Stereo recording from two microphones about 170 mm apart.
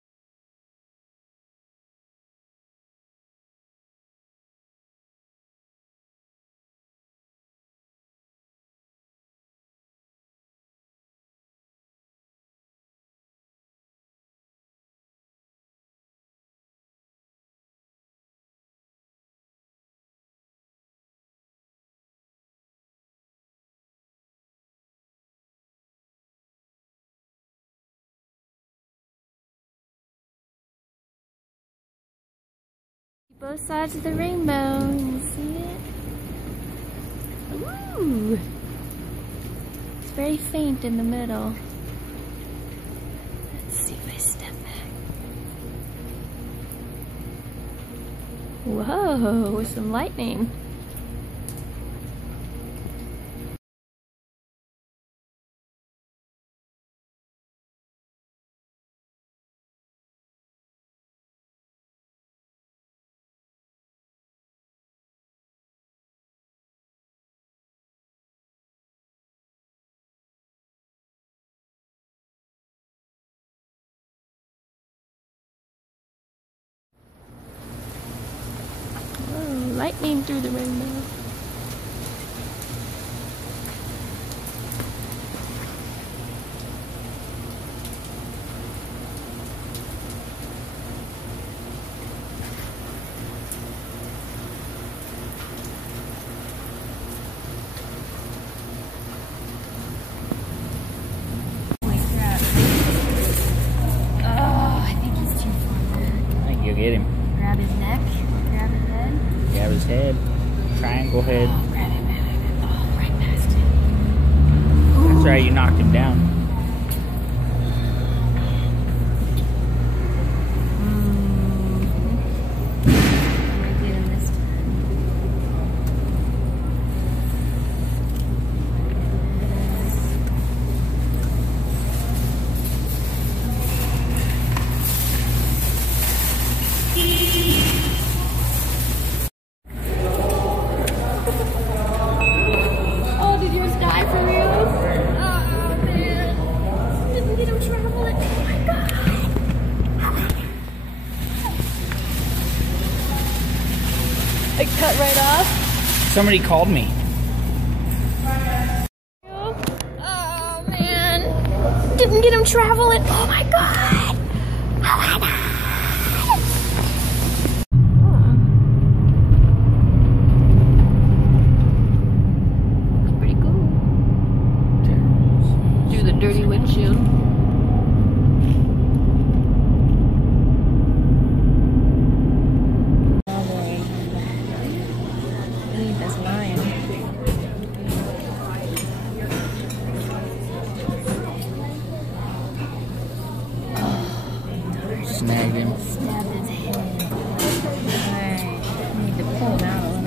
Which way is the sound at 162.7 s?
30° left (ahead or behind).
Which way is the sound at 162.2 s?
5° left (ahead or behind).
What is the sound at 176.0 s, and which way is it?
Vehicle, centre (ahead or behind).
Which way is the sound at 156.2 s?
10° right (ahead or behind).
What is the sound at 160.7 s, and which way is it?
Music, 30° left (ahead or behind).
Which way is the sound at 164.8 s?
Centre (ahead or behind).